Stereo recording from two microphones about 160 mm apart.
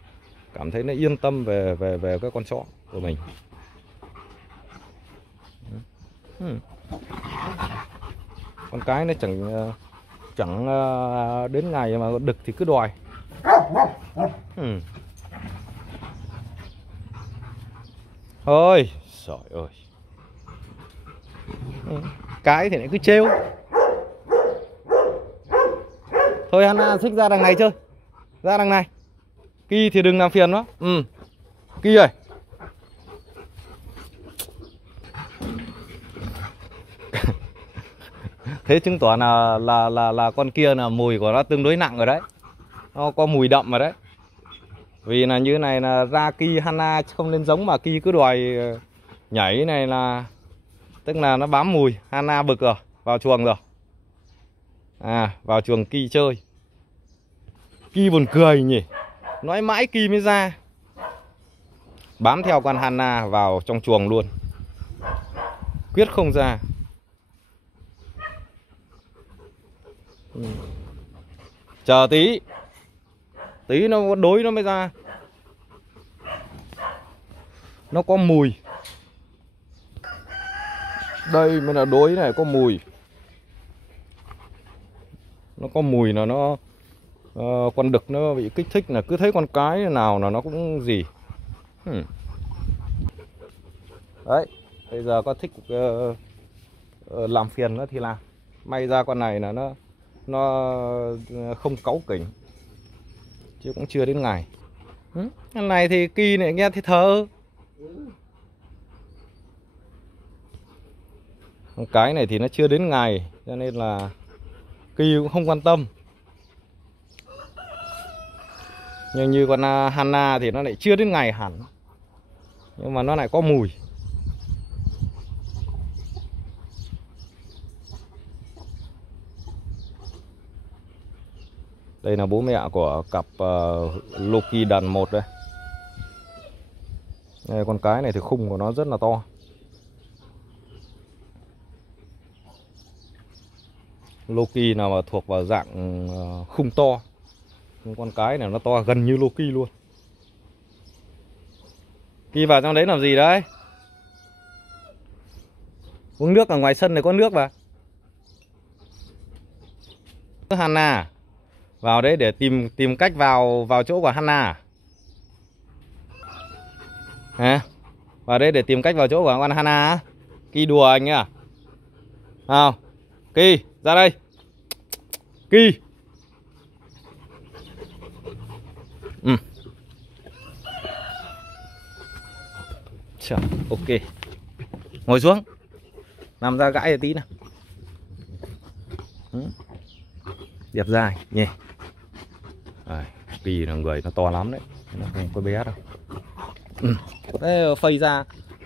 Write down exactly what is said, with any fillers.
cảm thấy nó yên tâm về về về các con chó của mình. Hmm. Con cái nó chẳng chẳng đến ngày mà đực thì cứ đòi. Hmm. Ôi trời ơi, cái thì lại cứ trêu. Thôi Hana xích ra đằng này chơi, ra đằng này. Kỳ thì đừng làm phiền nó. Ừ, Kỳ ơi. Thế chứng tỏ là là là là con kia là mùi của nó tương đối nặng rồi đấy, nó có mùi đậm rồi đấy. Vì là như này là ra Kỳ Hana không nên giống mà Kỳ cứ đòi nhảy này là tức là nó bám mùi. Hana bực rồi, vào chuồng rồi. À, vào chuồng Kỳ chơi. Kỳ buồn cười nhỉ, nói mãi Kỳ mới ra. Bám theo con Hana vào trong chuồng luôn, quyết không ra. Ừ. Chờ tí, tí nó đối nó mới ra. Nó có mùi. Đây mới là đối này, có mùi. Nó có mùi là nó uh, con đực nó bị kích thích, là cứ thấy con cái nào là nó cũng gì. hmm. Đấy, bây giờ có thích uh, uh, làm phiền nó thì làm. May ra con này là nó nó không cáu kỉnh, chứ cũng chưa đến ngày. hmm? Con này thì Kỳ này nghe thì thờ. Con cái này thì nó chưa đến ngày, cho nên là Kỳ cũng không quan tâm. Nhưng như con Hana thì nó lại chưa đến ngày hẳn, nhưng mà nó lại có mùi. Đây là bố mẹ của cặp uh, Loki đàn một đây. Đây, con cái này thì khung của nó rất là to. Loki nào mà thuộc vào dạng uh, khung to. Nhưng con cái này nó to gần như Loki luôn. Kỳ vào trong đấy làm gì đấy? Uống nước ở ngoài sân này có nước mà. Hana vào đấy để tìm tìm cách vào vào chỗ của Hana. Hả? Vào đây để tìm cách vào chỗ của con Hana. Kỳ đùa anh nhá. Nào, Kỳ ra đây. Kỳ. Ừ. Chà, ok. Ngồi xuống. Nằm ra gãi tí nào. Ừ. Đẹp dài nhỉ. À, Kỳ là người nó to lắm đấy, nó không có bé đâu. Ừ. Thế phây ra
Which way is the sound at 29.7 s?
5° right (ahead or behind).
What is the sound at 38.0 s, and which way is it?
Speech, 5° left (ahead or behind).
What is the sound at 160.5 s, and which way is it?
Speech, 5° left (ahead or behind).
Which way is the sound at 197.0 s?
30° right (ahead or behind).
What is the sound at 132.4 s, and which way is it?
Speech, centre (ahead or behind).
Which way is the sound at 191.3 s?
15° left (ahead or behind).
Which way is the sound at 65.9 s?
5° left (ahead or behind).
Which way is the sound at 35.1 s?
25° left (ahead or behind).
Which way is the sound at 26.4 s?
10° right (ahead or behind).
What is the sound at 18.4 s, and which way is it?
Speech, centre (ahead or behind).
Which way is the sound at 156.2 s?
15° left (ahead or behind).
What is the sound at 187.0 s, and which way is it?
Speech, 25° left (ahead or behind).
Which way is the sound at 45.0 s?
5° left (ahead or behind).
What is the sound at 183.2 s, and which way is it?
Speech, centre (ahead or behind).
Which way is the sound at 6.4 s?
5° right (ahead or behind).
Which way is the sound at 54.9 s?
5° left (ahead or behind).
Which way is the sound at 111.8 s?
5° left (ahead or behind).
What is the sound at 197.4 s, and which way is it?
Speech, 30° left (ahead or behind).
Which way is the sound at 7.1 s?
Centre (ahead or behind).